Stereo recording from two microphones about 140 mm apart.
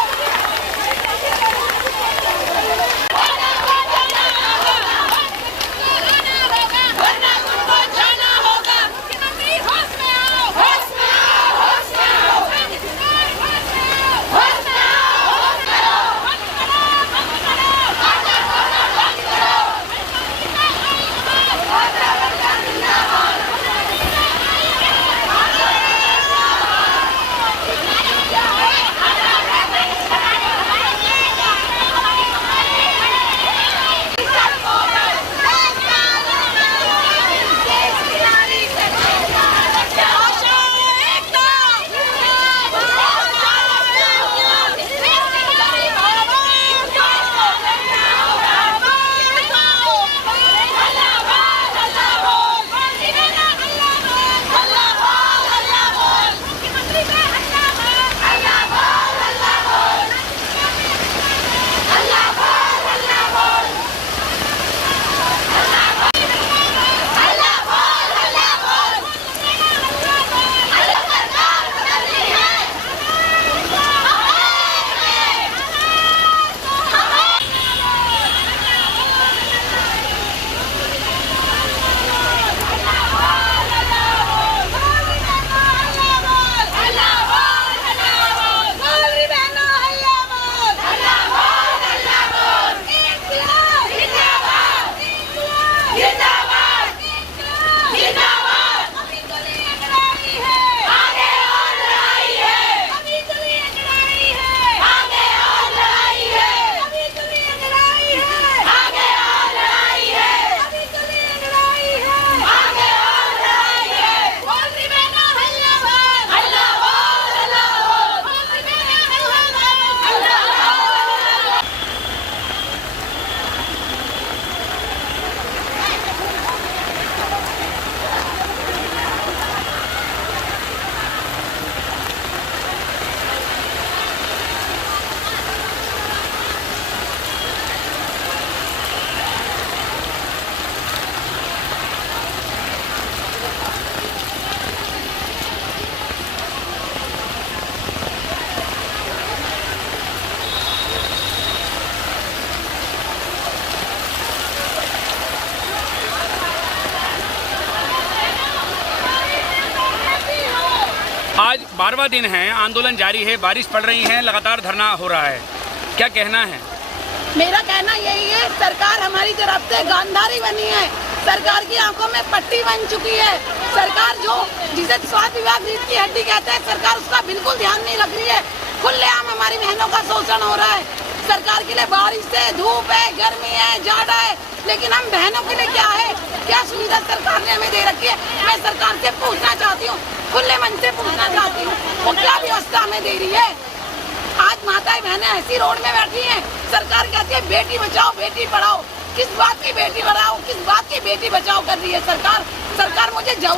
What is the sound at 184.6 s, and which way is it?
Speech, 15° right (ahead or behind).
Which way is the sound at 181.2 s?
20° right (ahead or behind).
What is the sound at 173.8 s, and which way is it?
A man's voice, 10° right (ahead or behind).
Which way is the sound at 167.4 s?
15° right (ahead or behind).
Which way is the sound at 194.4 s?
15° right (ahead or behind).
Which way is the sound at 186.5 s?
15° right (ahead or behind).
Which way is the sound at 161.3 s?
Centre (ahead or behind).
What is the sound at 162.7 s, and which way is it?
A man's voice, 10° right (ahead or behind).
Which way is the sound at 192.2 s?
15° right (ahead or behind).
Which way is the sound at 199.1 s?
15° right (ahead or behind).